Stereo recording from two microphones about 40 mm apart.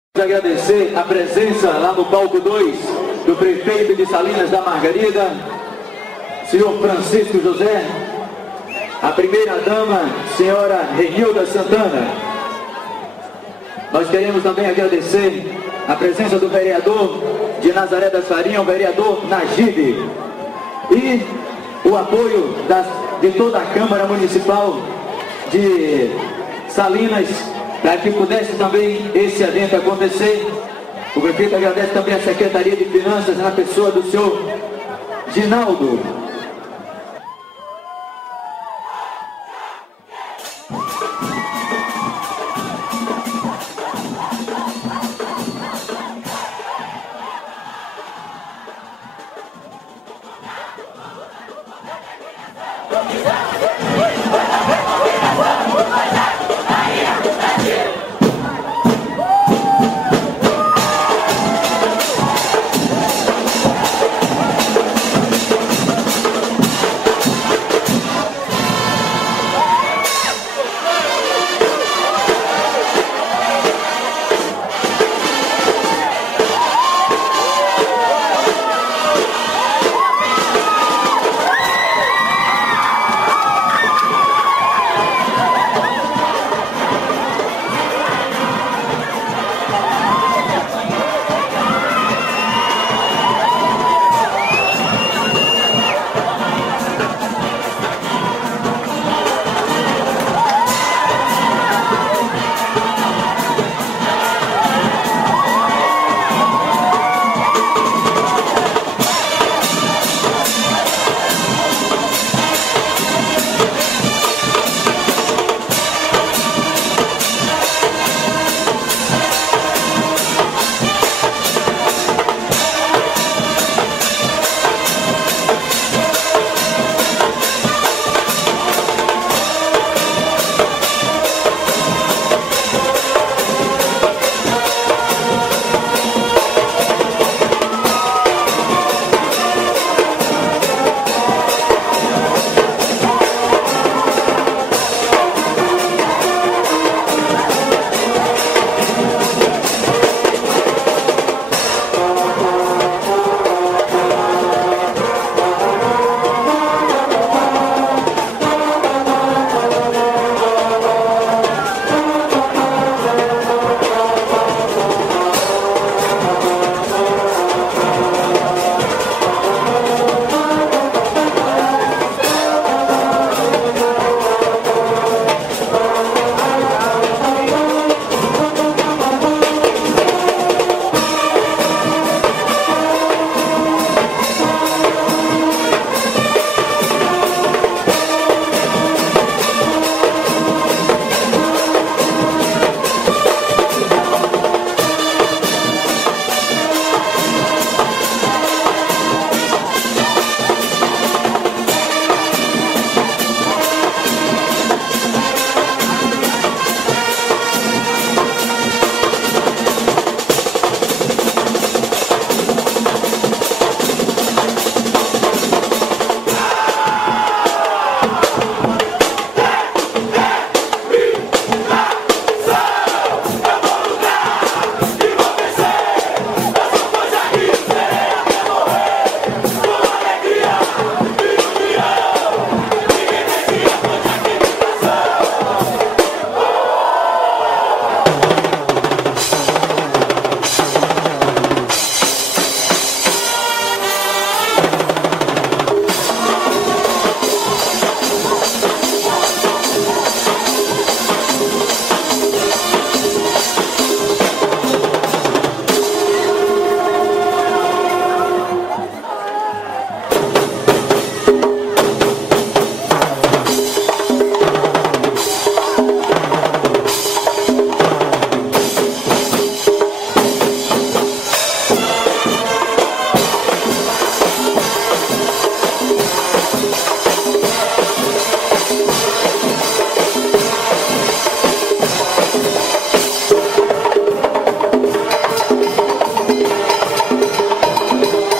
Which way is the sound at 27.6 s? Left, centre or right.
Left.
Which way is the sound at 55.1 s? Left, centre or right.
Centre.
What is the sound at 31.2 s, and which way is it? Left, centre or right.
Speech, centre.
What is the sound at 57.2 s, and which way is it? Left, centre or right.
Music, centre.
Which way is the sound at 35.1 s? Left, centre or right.
Left.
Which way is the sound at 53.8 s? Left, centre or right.
Centre.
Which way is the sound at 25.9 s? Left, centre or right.
Centre.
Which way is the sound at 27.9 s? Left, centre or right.
Left.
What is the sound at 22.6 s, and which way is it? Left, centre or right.
A man's voice, centre.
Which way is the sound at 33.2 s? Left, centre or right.
Left.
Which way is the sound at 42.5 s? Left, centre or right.
Centre.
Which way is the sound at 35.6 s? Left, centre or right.
Left.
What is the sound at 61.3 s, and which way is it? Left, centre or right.
Music, centre.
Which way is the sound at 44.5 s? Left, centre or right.
Centre.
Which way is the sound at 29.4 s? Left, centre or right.
Centre.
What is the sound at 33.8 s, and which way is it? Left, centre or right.
Speech, left.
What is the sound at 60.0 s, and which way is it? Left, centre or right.
Music, centre.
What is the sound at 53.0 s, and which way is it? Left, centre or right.
Crowd, centre.